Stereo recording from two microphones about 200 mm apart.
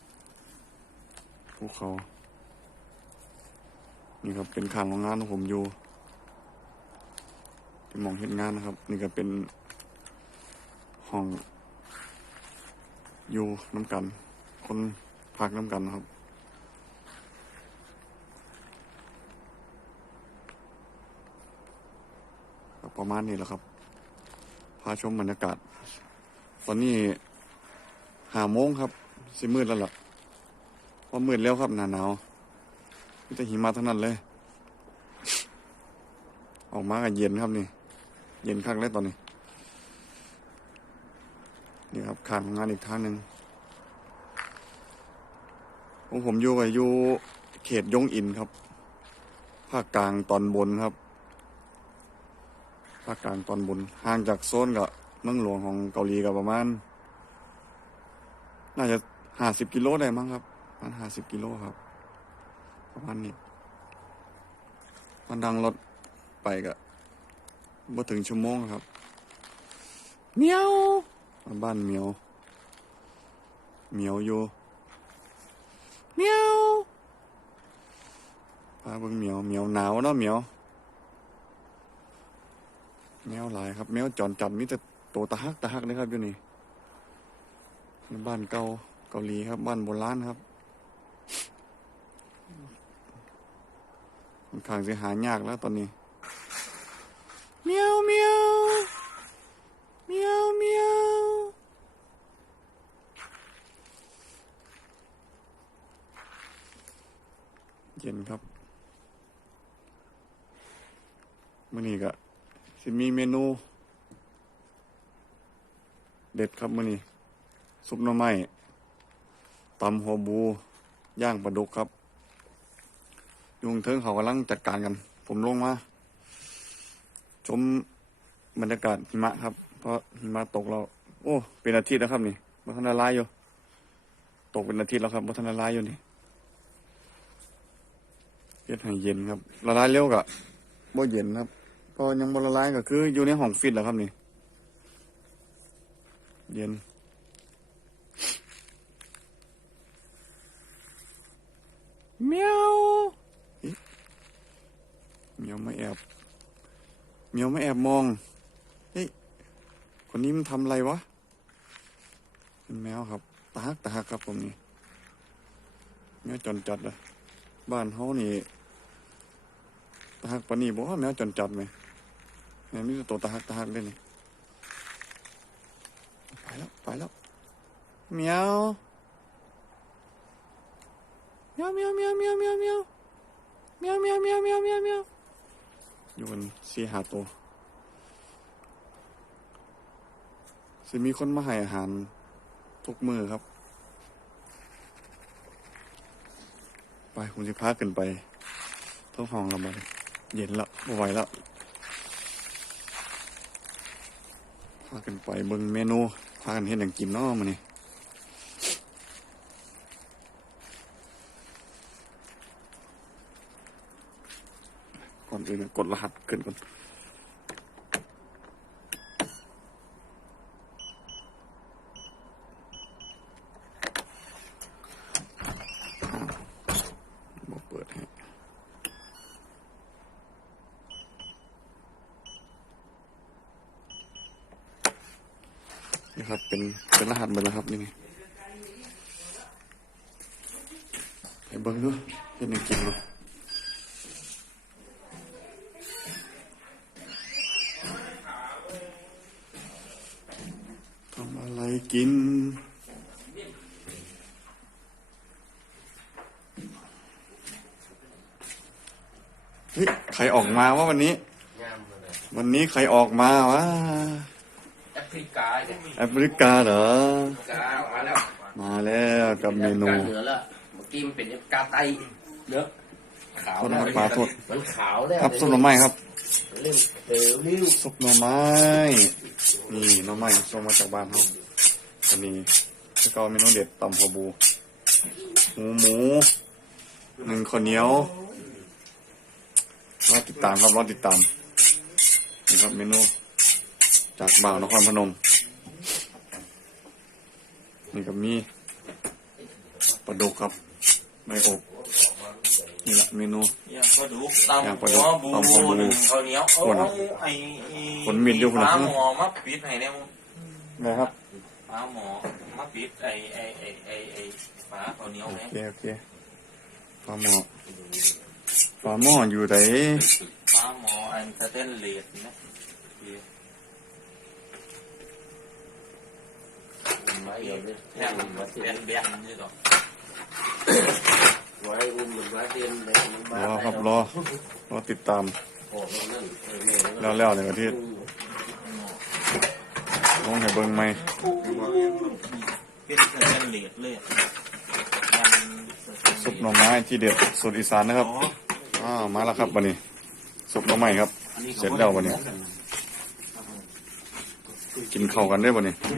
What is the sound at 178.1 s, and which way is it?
A man's voice, centre (ahead or behind).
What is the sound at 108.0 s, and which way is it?
Speech, centre (ahead or behind).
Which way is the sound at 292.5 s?
5° right (ahead or behind).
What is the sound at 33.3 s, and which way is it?
Speech, centre (ahead or behind).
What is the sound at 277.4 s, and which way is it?
A man's voice, centre (ahead or behind).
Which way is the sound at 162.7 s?
Centre (ahead or behind).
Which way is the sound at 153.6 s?
Centre (ahead or behind).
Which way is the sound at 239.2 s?
Centre (ahead or behind).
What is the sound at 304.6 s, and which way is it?
Speech, centre (ahead or behind).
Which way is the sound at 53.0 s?
Centre (ahead or behind).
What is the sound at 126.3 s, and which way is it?
Snake, centre (ahead or behind).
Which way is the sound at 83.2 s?
Centre (ahead or behind).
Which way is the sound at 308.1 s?
Centre (ahead or behind).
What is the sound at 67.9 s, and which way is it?
A man's voice, centre (ahead or behind).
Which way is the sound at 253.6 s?
Centre (ahead or behind).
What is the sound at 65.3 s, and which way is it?
A man's voice, centre (ahead or behind).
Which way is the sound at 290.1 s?
Centre (ahead or behind).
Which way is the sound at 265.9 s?
5° right (ahead or behind).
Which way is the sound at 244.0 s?
Centre (ahead or behind).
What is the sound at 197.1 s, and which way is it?
Speech, centre (ahead or behind).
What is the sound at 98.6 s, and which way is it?
Music, 10° right (ahead or behind).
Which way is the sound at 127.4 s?
Centre (ahead or behind).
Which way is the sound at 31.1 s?
Centre (ahead or behind).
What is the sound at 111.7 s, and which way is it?
Speech, centre (ahead or behind).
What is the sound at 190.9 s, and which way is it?
Speech, centre (ahead or behind).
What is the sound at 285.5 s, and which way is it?
Speech, centre (ahead or behind).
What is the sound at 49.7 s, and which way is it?
A man's voice, centre (ahead or behind).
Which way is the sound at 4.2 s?
Centre (ahead or behind).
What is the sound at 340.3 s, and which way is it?
Speech, centre (ahead or behind).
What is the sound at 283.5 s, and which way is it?
A man's voice, centre (ahead or behind).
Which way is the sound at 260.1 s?
Centre (ahead or behind).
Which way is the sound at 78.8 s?
Centre (ahead or behind).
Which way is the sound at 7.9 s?
10° right (ahead or behind).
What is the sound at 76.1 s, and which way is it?
Child singing, centre (ahead or behind).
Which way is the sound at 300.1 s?
Centre (ahead or behind).